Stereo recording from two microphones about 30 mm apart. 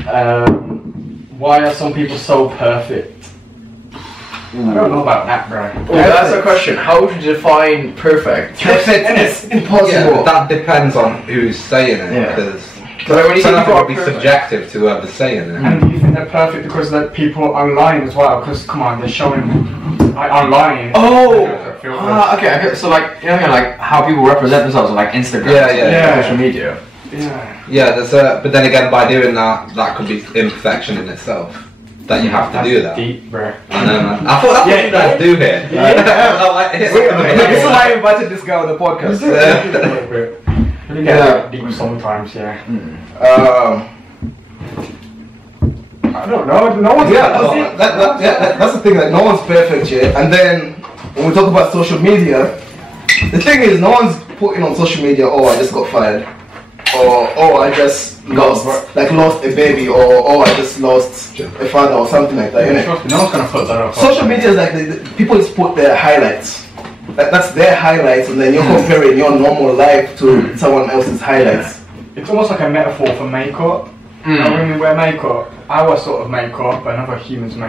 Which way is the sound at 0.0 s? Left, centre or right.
Centre.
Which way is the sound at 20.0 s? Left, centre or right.
Centre.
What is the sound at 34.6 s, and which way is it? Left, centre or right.
A man's voice, centre.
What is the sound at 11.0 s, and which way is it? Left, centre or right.
A man's voice, centre.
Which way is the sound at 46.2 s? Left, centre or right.
Centre.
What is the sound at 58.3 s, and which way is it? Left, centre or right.
A man's voice, centre.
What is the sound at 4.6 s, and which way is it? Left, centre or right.
A man's voice, centre.